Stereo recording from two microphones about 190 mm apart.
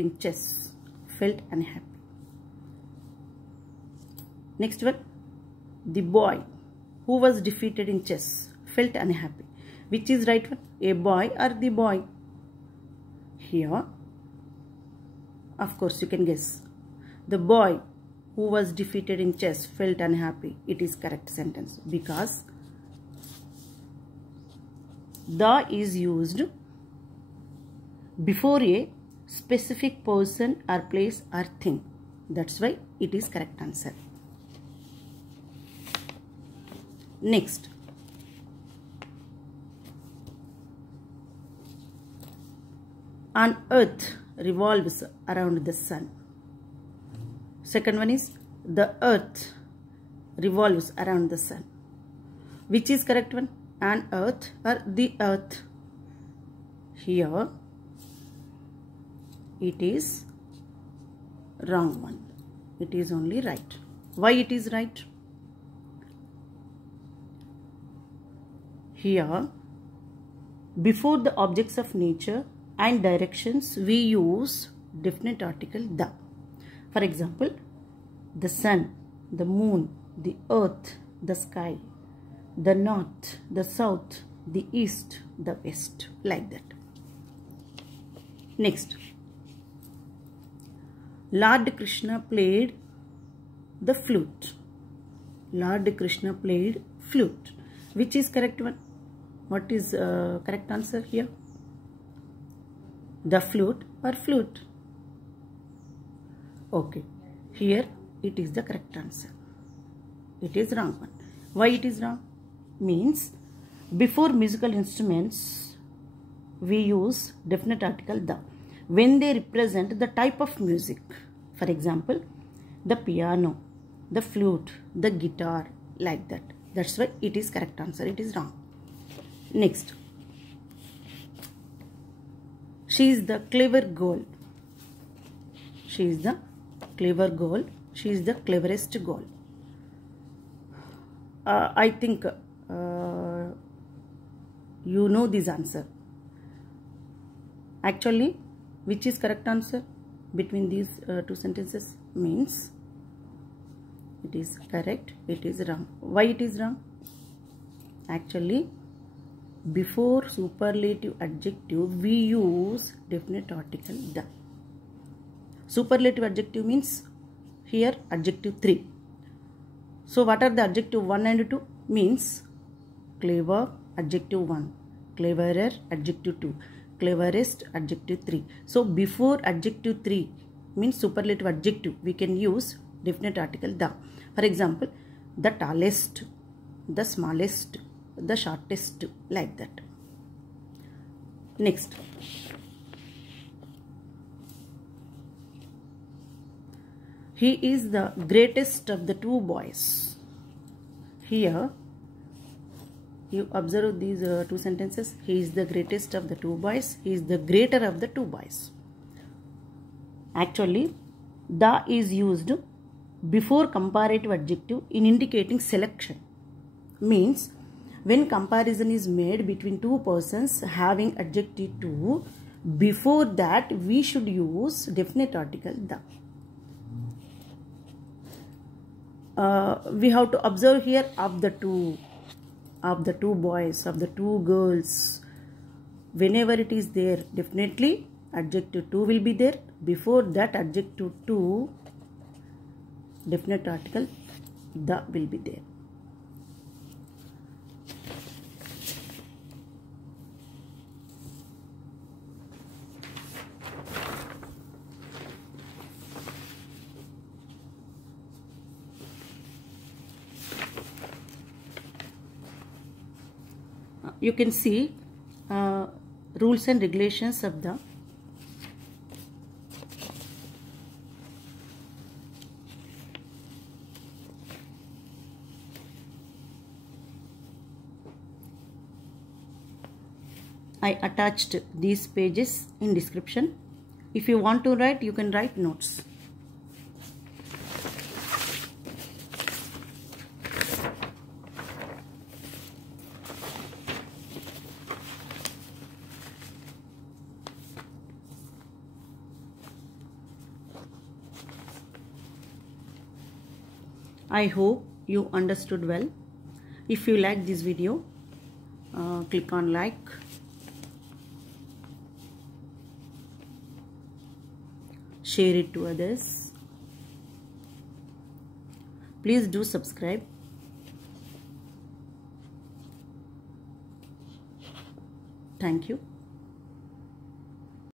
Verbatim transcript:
in chest, felt unhappy. Next one, the boy who was defeated in chess felt unhappy. Which is right one? A boy or the boy? Here, of course you can guess. The boy who was defeated in chess felt unhappy. It is correct sentence because the is used before a specific person or place or thing. That's why it is correct answer. Next, an earth revolves around the sun. Second one is the earth revolves around the sun. Which is correct one? An earth or the earth? Here it is wrong one. It is only right. Why it is right? Here, before the objects of nature and directions, we use definite article the. For example, the sun, the moon, the earth, the sky, the north, the south, the east, the west, like that. Next, Lord Krishna played the flute. Lord Krishna played flute. Which is correct one? What is uh, correct answer here? The flute or flute? Okay, here it is the correct answer. It is wrong one. Why it is wrong? Means before musical instruments we use definite article the when they represent the type of music. For example, the piano, the flute, the guitar, like that. That's why it is correct answer. It is wrong. Next, she is the clever girl. She is the clever girl. She is the cleverest girl. Uh, I think uh, you know this answer. Actually, which is correct answer between these uh, two sentences? Means it is correct. It is wrong. Why it is wrong? Actually, before superlative adjective we use definite article the. Superlative adjective means here adjective three. So what are the adjective one and two? Means Clever, adjective one. Cleverer, adjective two. Cleverest, adjective three. So before adjective three means superlative adjective, we can use definite article the. For example, the tallest, the smallest, the shortest, like that. Next, he is the greatest of the two boys. Here you observe these uh, two sentences. He is the greatest of the two boys. He is the greater of the two boys. Actually, the is used before comparative adjective in indicating selection. Means when comparison is made between two persons having adjective two, before that we should use definite article the. Uh, we have to observe here of the two, of the two boys, of the two girls. Whenever it is there, definitely adjective two will be there. Before that adjective two, definite article the will be there. You can see uh, rules and regulations of the I attached these pages in description. If you want to write, you can write notes. I hope you understood well. If you like this video, uh, click on like. Share it to others. Please do subscribe. Thank you.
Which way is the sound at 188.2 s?
5° left (ahead or behind).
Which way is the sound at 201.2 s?
10° left (ahead or behind).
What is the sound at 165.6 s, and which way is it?
Speech, centre (ahead or behind).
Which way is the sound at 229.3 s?
10° left (ahead or behind).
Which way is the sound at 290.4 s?
55° left (ahead or behind).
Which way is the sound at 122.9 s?
5° right (ahead or behind).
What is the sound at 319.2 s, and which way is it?
Speech, centre (ahead or behind).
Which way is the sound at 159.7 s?
10° left (ahead or behind).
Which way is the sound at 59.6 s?
5° left (ahead or behind).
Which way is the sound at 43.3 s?
10° left (ahead or behind).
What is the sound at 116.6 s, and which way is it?
A woman's voice, 5° right (ahead or behind).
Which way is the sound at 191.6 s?
10° left (ahead or behind).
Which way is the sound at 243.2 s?
15° left (ahead or behind).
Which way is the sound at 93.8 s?
10° left (ahead or behind).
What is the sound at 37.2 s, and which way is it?
A woman's voice, centre (ahead or behind).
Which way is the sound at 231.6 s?
Centre (ahead or behind).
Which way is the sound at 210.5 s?
5° right (ahead or behind).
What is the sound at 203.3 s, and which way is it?
A woman's voice, 10° left (ahead or behind).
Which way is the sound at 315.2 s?
5° left (ahead or behind).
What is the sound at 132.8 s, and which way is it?
A woman's voice, 5° left (ahead or behind).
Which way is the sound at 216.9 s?
15° left (ahead or behind).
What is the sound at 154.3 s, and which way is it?
Speech, 10° left (ahead or behind).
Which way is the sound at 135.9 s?
5° left (ahead or behind).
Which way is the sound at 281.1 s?
Centre (ahead or behind).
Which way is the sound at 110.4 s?
5° left (ahead or behind).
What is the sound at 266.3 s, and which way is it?
A woman's voice, centre (ahead or behind).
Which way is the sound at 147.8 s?
10° left (ahead or behind).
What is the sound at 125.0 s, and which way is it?
A woman's voice, 5° left (ahead or behind).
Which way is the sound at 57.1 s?
Centre (ahead or behind).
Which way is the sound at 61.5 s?
10° left (ahead or behind).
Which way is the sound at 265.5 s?
5° left (ahead or behind).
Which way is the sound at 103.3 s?
10° left (ahead or behind).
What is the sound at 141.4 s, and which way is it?
Fart, 10° left (ahead or behind).